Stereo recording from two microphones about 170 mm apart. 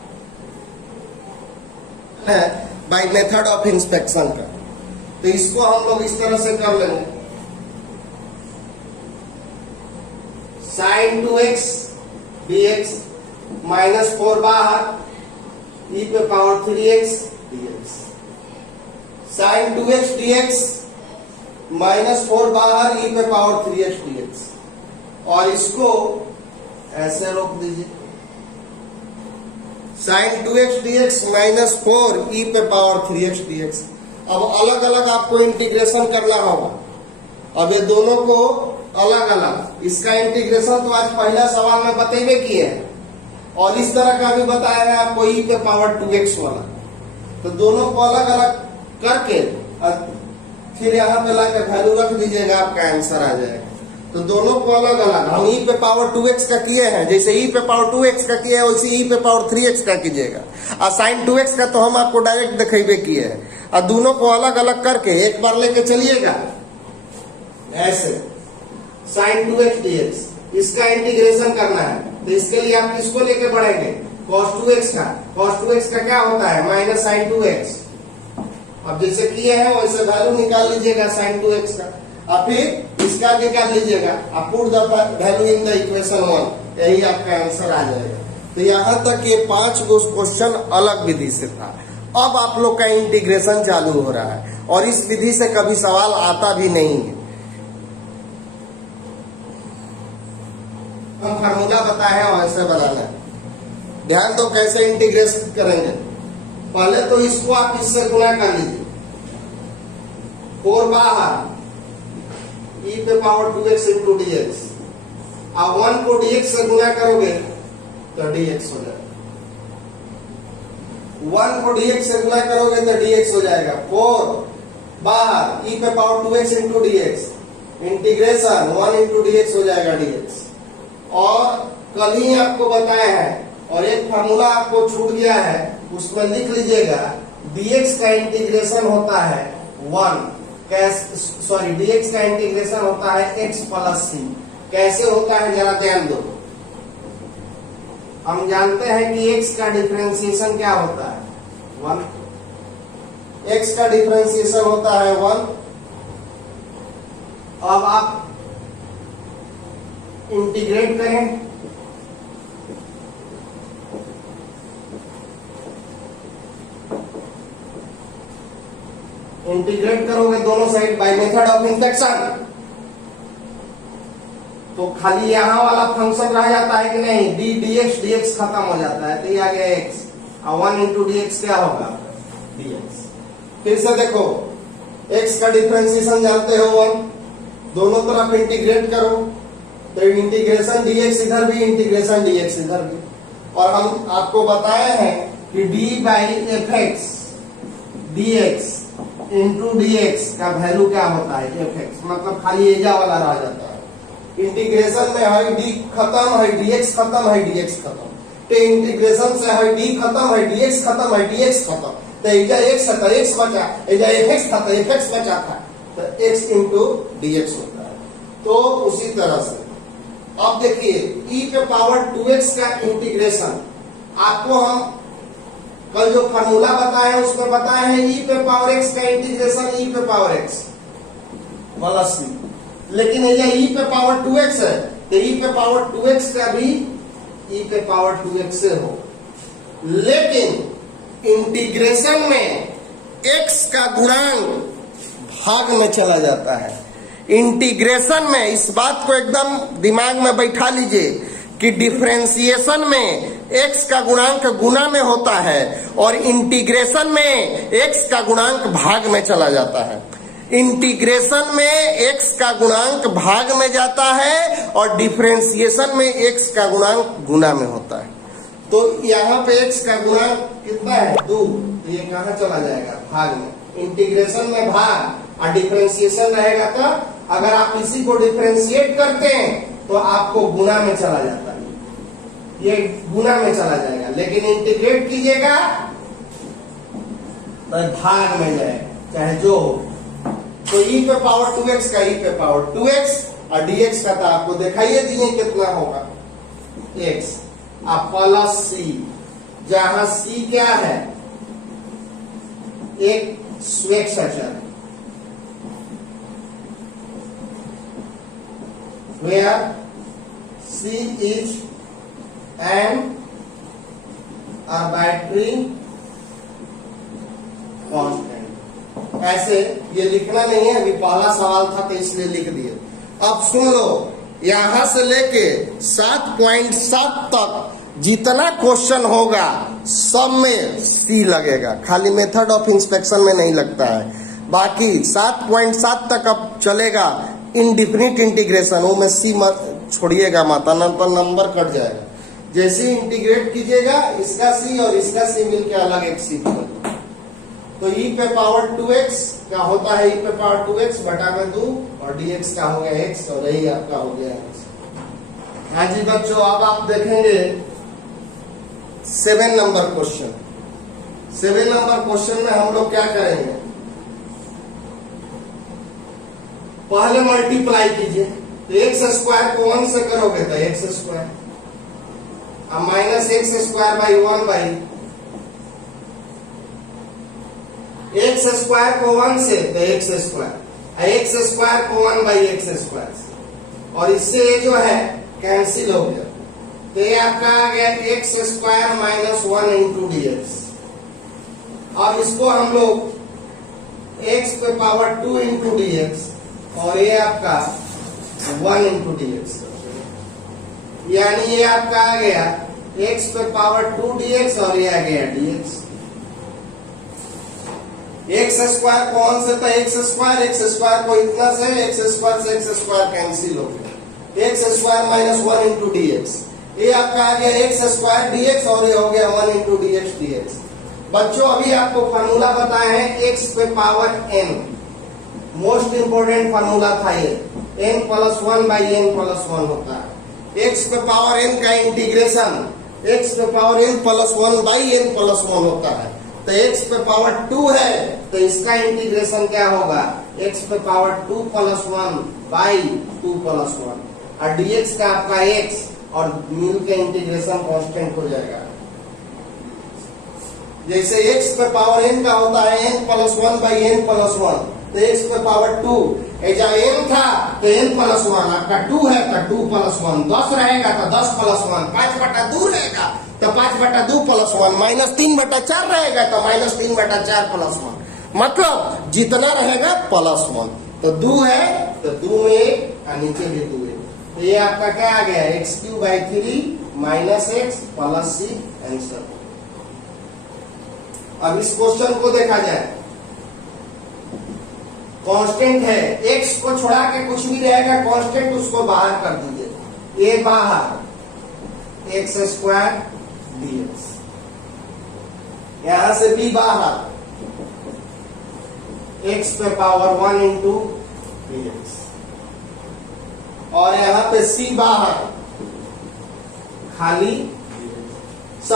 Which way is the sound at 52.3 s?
55° right (ahead or behind).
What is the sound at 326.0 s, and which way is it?
Speech, 90° right.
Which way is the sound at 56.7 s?
15° right (ahead or behind).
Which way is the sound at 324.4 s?
70° right (ahead or behind).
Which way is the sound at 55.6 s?
35° right (ahead or behind).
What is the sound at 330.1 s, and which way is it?
A man's voice, 20° right (ahead or behind).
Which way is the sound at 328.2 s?
15° right (ahead or behind).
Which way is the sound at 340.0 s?
10° right (ahead or behind).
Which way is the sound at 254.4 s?
10° right (ahead or behind).